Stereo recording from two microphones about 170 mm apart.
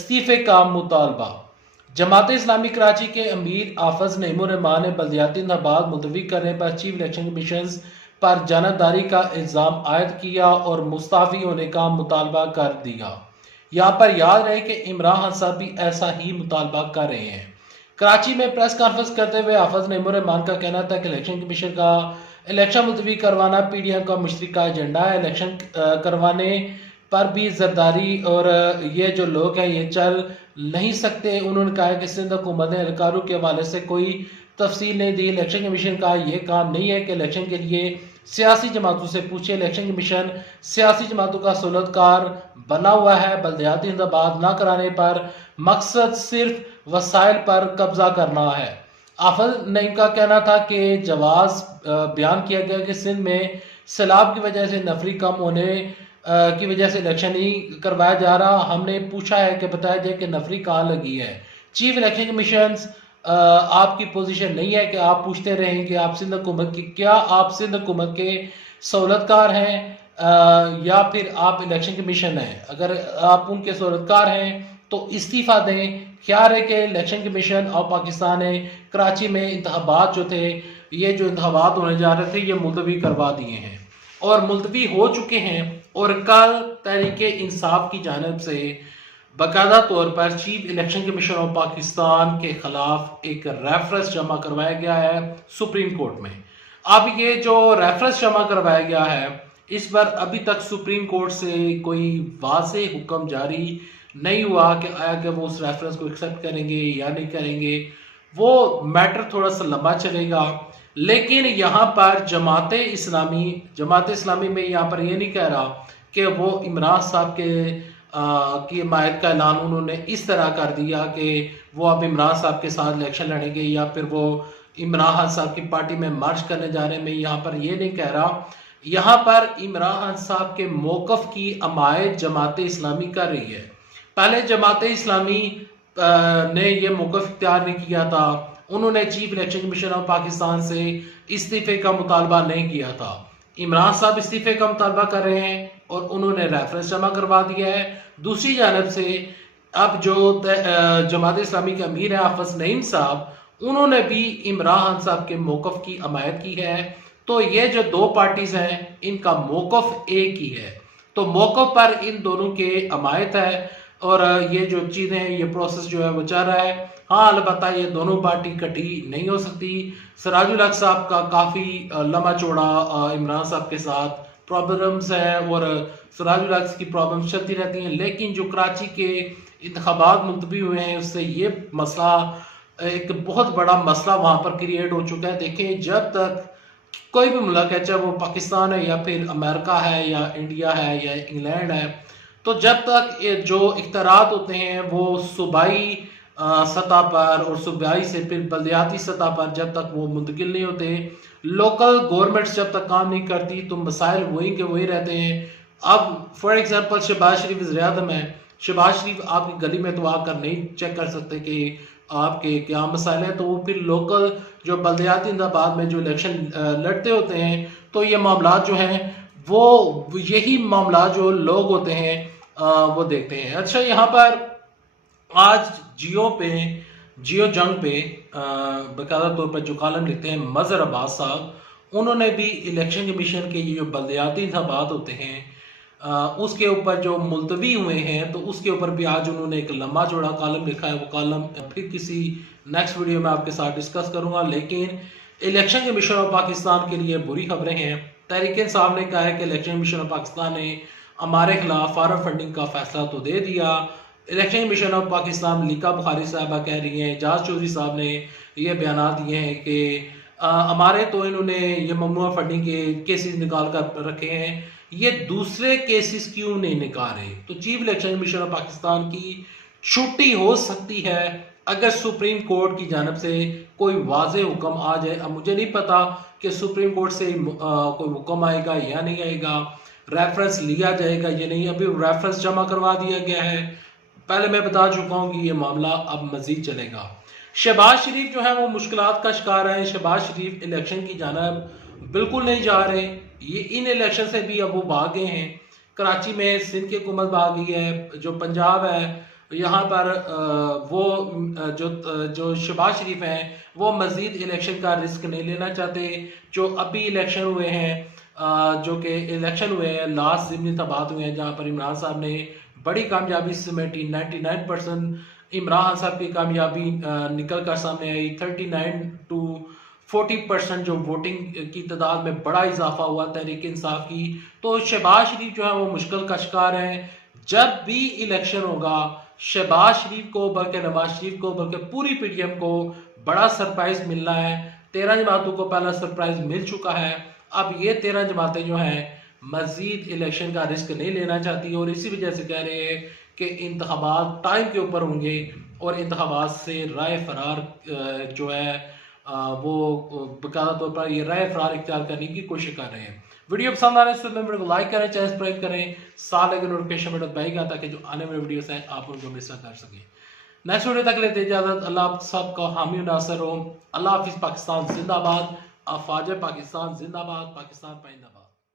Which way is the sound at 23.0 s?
25° right (ahead or behind).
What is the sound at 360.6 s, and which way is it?
A man's voice, 15° right (ahead or behind).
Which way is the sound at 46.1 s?
20° right (ahead or behind).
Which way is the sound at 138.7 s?
15° right (ahead or behind).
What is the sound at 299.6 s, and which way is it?
A man's voice, 15° right (ahead or behind).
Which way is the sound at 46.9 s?
25° right (ahead or behind).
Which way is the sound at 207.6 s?
15° right (ahead or behind).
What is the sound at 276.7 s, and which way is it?
A man's voice, 15° right (ahead or behind).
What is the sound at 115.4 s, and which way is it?
A man's voice, 15° right (ahead or behind).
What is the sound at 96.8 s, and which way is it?
Speech, 15° right (ahead or behind).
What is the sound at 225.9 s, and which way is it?
Speech, 15° right (ahead or behind).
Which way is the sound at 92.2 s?
10° right (ahead or behind).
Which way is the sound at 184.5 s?
15° right (ahead or behind).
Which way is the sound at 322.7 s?
15° right (ahead or behind).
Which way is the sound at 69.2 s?
20° right (ahead or behind).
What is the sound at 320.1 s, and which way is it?
A man's voice, 15° right (ahead or behind).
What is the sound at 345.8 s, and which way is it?
A man's voice, 15° right (ahead or behind).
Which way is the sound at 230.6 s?
15° right (ahead or behind).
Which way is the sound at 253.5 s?
15° right (ahead or behind).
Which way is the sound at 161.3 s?
15° right (ahead or behind).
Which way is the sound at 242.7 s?
15° right (ahead or behind).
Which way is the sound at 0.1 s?
20° right (ahead or behind).